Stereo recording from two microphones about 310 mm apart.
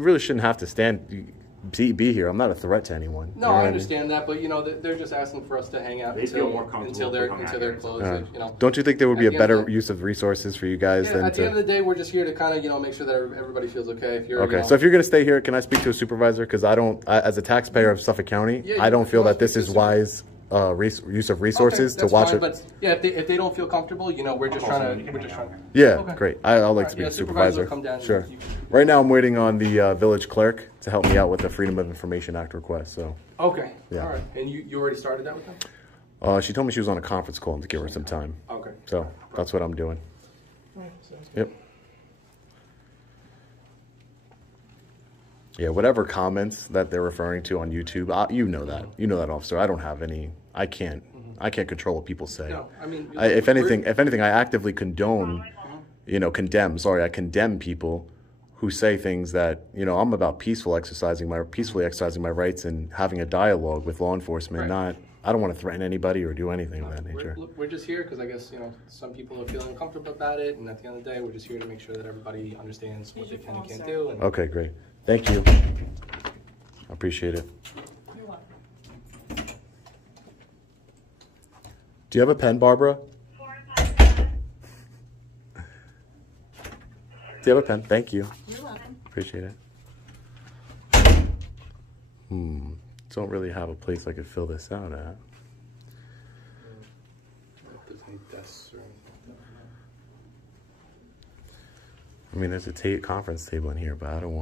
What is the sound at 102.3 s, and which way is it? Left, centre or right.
Speech, centre.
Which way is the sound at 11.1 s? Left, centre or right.
Centre.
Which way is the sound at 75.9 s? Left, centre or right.
Centre.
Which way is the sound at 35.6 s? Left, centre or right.
Centre.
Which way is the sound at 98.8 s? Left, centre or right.
Right.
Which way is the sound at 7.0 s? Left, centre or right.
Centre.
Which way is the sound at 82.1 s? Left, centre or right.
Centre.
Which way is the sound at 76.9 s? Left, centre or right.
Centre.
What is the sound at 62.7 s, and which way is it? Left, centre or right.
Speech, centre.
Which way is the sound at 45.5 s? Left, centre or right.
Centre.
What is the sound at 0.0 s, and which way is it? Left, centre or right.
Speech, centre.